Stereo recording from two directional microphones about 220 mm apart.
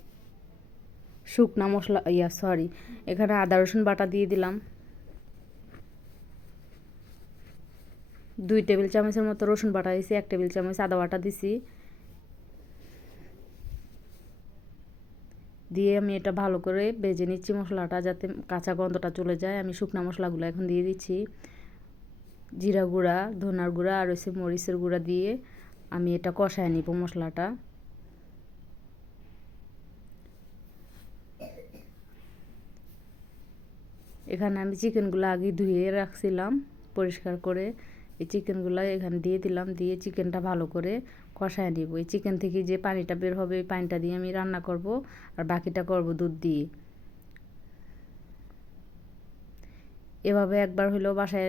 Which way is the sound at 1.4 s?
5° left (ahead or behind).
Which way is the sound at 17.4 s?
5° left (ahead or behind).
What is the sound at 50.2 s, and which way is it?
A woman's voice, 10° left (ahead or behind).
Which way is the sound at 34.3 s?
5° left (ahead or behind).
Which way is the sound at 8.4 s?
5° left (ahead or behind).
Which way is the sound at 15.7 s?
5° left (ahead or behind).